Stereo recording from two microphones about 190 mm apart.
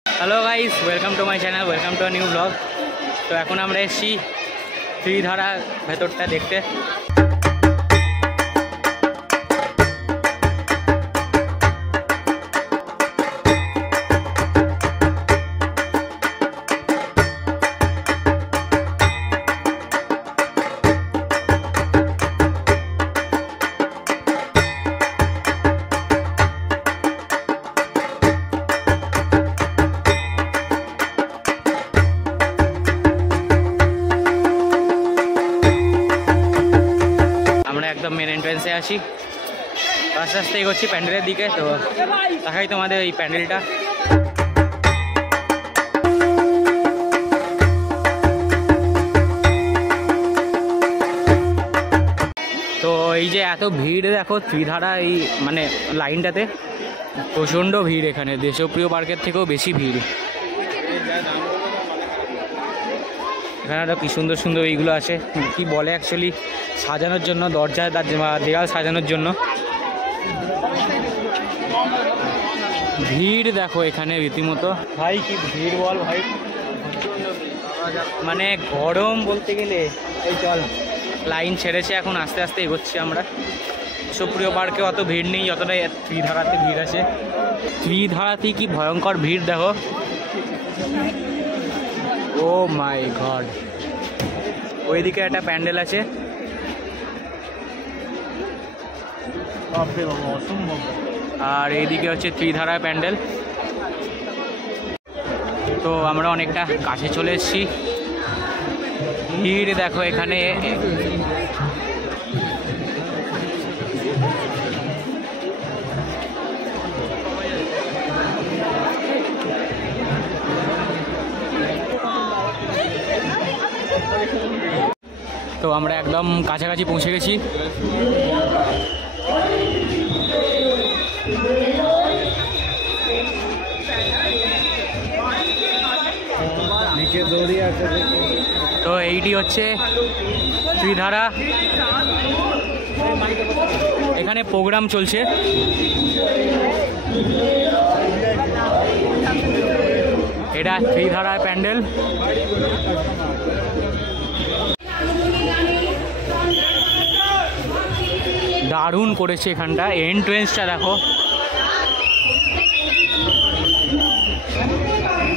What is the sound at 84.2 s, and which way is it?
Speech, 5° left (ahead or behind).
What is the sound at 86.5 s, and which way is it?
Speech, 15° left (ahead or behind).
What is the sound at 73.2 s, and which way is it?
A man's voice, 25° right (ahead or behind).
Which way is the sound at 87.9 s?
25° right (ahead or behind).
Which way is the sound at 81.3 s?
Centre (ahead or behind).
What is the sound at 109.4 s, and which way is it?
A man's voice, centre (ahead or behind).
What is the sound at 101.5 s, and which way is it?
A man's voice, 10° right (ahead or behind).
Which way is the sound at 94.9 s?
10° right (ahead or behind).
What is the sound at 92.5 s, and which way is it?
A man's voice, 20° right (ahead or behind).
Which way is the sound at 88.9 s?
5° right (ahead or behind).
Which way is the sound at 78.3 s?
5° left (ahead or behind).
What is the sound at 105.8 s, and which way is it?
A man's voice, 5° right (ahead or behind).